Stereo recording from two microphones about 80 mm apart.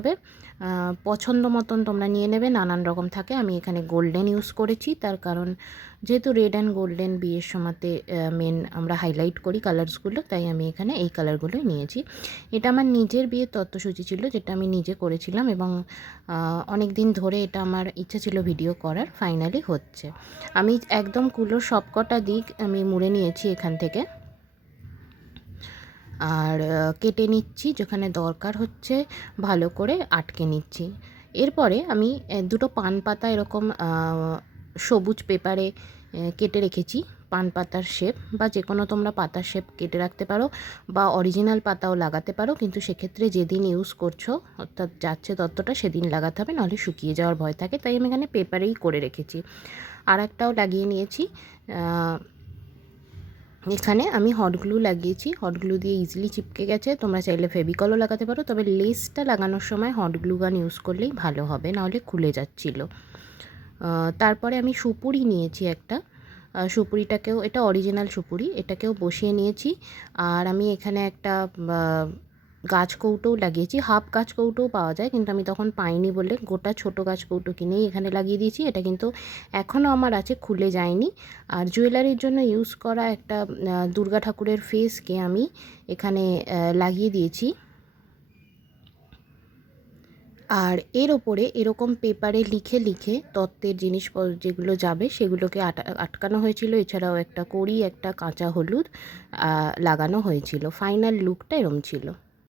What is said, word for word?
পছন্দ মতন তোমরা নিয়ে নেবে, নানান রকম থাকে। আমি এখানে গোল্ডেন ইউজ করেছি, তার কারণ যেহেতু রেড অ্যান্ড গোল্ডেন বিয়ের সময়তে মেন আমরা হাইলাইট করি কালার্সগুলো, তাই আমি এখানে এই কালারগুলোই নিয়েছি। এটা আমার নিজের বিয়ের তত্ত্বসূচি ছিল, যেটা আমি নিজে করেছিলাম এবং অনেক দিন ধরে এটা আমার ইচ্ছা ছিল ভিডিও করার, ফাইনালি হচ্ছে। আমি একদম কুলোর সবকটা দিক আমি মুড়ে নিয়েছি এখান থেকে, আর কেটে নিচ্ছি, যেখানে দরকার হচ্ছে ভালো করে আটকে নিচ্ছি। এরপরে আমি দুটো পান পাতা এরকম সবুজ পেপারে কেটে রেখেছি, পান পাতার শেপ বা যে কোনো তোমরা পাতার শেপ কেটে রাখতে পারো বা অরিজিনাল পাতাও লাগাতে পারো, কিন্তু সেক্ষেত্রে যেদিন ইউজ করছো অর্থাৎ যাচ্ছে তত্ত্বটা সেদিন লাগাতে হবে, নাহলে শুকিয়ে যাওয়ার ভয় থাকে, তাই আমি এখানে পেপারেই করে রেখেছি। আর একটাও লাগিয়ে নিয়েছি, এখানে আমি হট গ্লু লাগিয়েছি, হট গ্লু দিয়ে ইজিলি চিপকে গেছে। তোমরা চাইলে ফেভিকলও লাগাতে পারো, তবে লেসটা লাগানোর সময় হট গ্লু গান ইউজ করলেই ভালো হবে, নাহলে খুলে যাচ্ছিলো। তারপরে আমি সুপুরি নিয়েছি একটা, সুপুরিটাকেও, এটা অরিজিনাল সুপুরি, এটাকেও বসিয়ে নিয়েছি। আর আমি এখানে একটা গাছ কৌটোও লাগিয়েছি, হাফ গাছ কৌটোও পাওয়া যায়, কিন্তু আমি তখন পাইনি বলে গোটা ছোট গাছ কৌটো কিনেই এখানে লাগিয়ে দিয়েছি। এটা কিন্তু এখনও আমার আছে, খুলে যায়নি। আর জুয়েলারির জন্য ইউজ করা একটা দুর্গা ঠাকুরের ফেসকে আমি এখানে লাগিয়ে দিয়েছি। আর এর ওপরে এরকম পেপারে লিখে লিখে তত্ত্বের জিনিস যেগুলো যাবে সেগুলোকে আটকানো হয়েছিল। এছাড়াও একটা কড়ি, একটা কাঁচা হলুদ লাগানো হয়েছিল। ফাইনাল লুকটা এরম ছিল।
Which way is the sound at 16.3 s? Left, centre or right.
Right.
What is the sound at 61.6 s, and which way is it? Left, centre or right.
A woman's voice, right.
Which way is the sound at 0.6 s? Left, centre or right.
Right.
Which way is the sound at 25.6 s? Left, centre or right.
Right.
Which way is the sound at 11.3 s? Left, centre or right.
Right.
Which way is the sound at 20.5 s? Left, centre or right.
Right.